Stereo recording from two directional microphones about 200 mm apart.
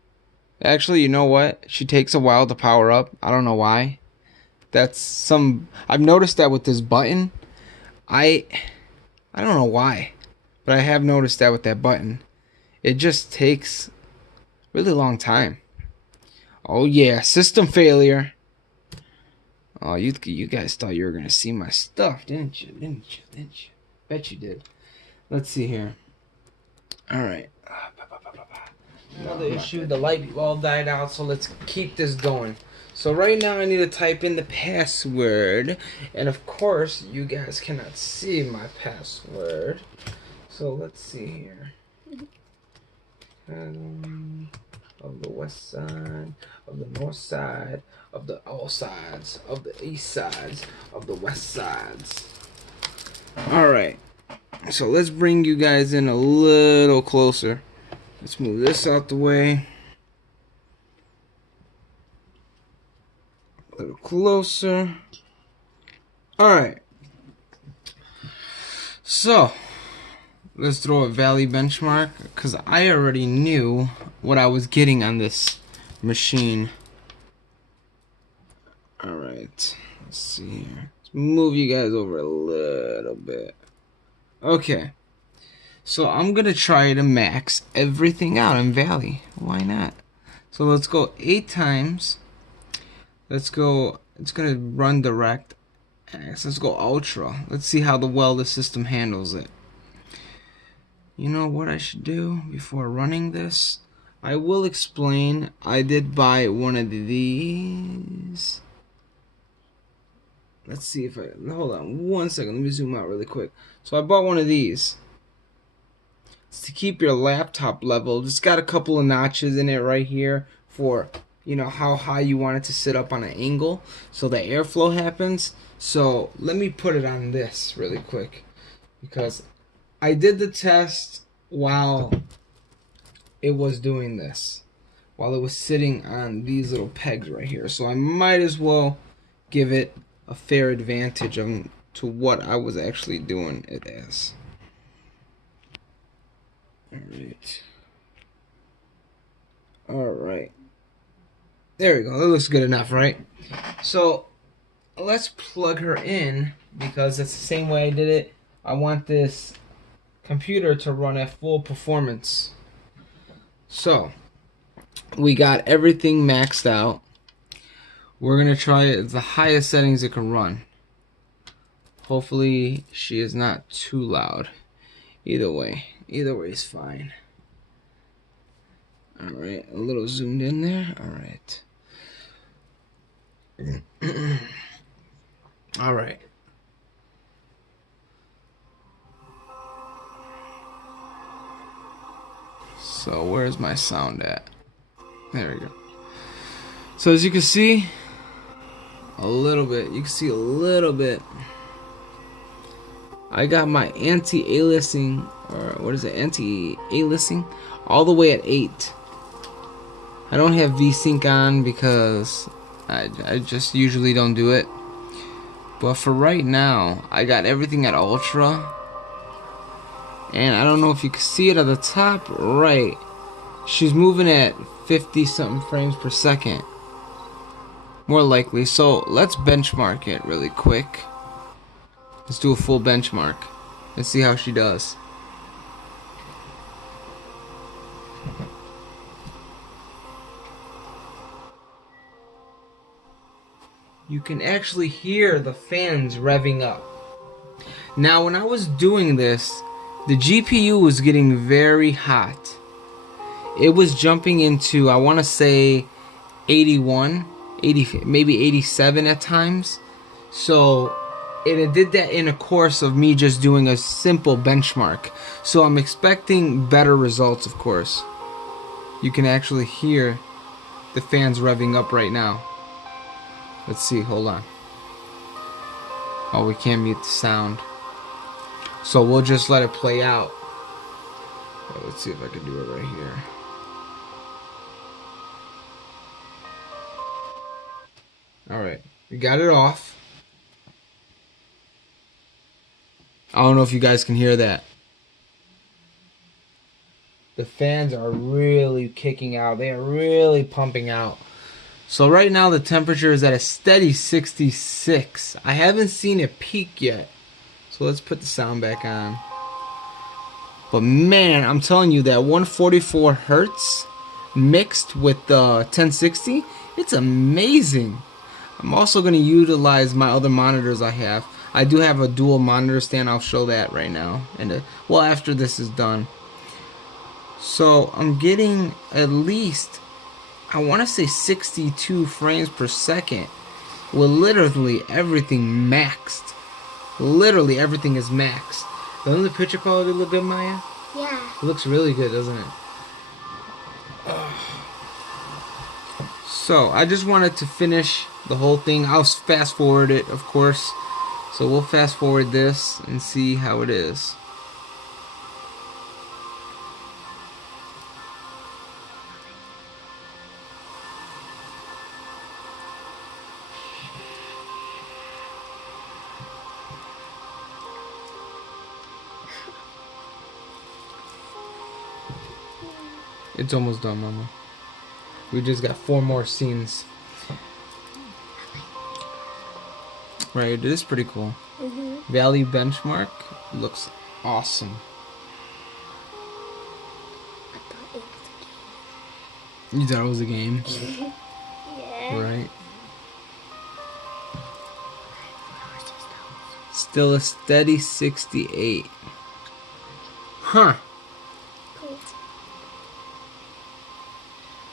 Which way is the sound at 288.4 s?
55° left (ahead or behind).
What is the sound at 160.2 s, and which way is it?
Speech, 35° left (ahead or behind).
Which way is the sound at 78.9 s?
25° left (ahead or behind).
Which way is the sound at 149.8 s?
35° left (ahead or behind).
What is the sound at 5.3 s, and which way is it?
Speech, 35° left (ahead or behind).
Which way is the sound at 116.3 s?
35° left (ahead or behind).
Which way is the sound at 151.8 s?
40° left (ahead or behind).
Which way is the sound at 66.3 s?
35° left (ahead or behind).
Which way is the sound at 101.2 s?
55° left (ahead or behind).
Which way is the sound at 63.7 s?
30° left (ahead or behind).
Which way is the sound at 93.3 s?
55° left (ahead or behind).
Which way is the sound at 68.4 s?
55° left (ahead or behind).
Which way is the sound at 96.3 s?
55° left (ahead or behind).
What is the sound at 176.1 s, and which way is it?
Speech, 55° left (ahead or behind).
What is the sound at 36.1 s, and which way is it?
Speech, 20° left (ahead or behind).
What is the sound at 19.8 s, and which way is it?
Speech, 40° left (ahead or behind).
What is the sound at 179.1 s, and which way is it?
Speech, 35° left (ahead or behind).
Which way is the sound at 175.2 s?
35° left (ahead or behind).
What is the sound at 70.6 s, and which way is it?
Speech, 55° left (ahead or behind).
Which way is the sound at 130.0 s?
55° left (ahead or behind).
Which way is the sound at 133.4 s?
40° left (ahead or behind).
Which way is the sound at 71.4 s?
55° left (ahead or behind).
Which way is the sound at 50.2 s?
25° left (ahead or behind).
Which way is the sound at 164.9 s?
30° left (ahead or behind).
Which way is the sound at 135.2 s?
45° left (ahead or behind).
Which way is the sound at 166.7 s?
35° left (ahead or behind).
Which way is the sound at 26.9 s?
40° left (ahead or behind).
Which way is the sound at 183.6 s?
55° left (ahead or behind).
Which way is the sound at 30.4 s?
25° left (ahead or behind).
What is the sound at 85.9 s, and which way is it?
Speech, 55° left (ahead or behind).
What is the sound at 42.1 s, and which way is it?
Patter, 5° left (ahead or behind).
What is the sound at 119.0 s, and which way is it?
Speech, 40° left (ahead or behind).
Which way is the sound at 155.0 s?
45° left (ahead or behind).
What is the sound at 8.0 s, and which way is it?
Speech, 45° left (ahead or behind).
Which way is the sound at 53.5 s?
50° left (ahead or behind).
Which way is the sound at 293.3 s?
40° left (ahead or behind).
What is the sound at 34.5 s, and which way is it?
Speech, 50° left (ahead or behind).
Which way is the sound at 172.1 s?
55° left (ahead or behind).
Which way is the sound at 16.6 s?
35° left (ahead or behind).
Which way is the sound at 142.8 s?
35° left (ahead or behind).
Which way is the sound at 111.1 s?
45° left (ahead or behind).